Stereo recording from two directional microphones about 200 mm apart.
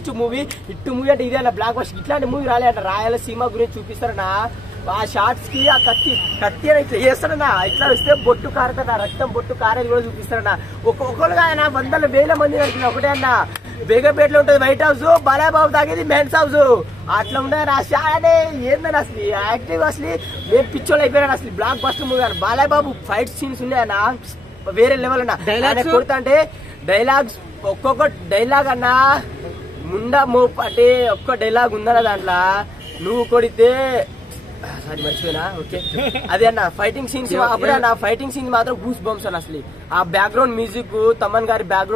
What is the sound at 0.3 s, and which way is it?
A man's voice, 5° right (ahead or behind).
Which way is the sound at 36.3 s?
5° right (ahead or behind).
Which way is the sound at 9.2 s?
15° right (ahead or behind).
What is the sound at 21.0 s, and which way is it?
Speech, 5° right (ahead or behind).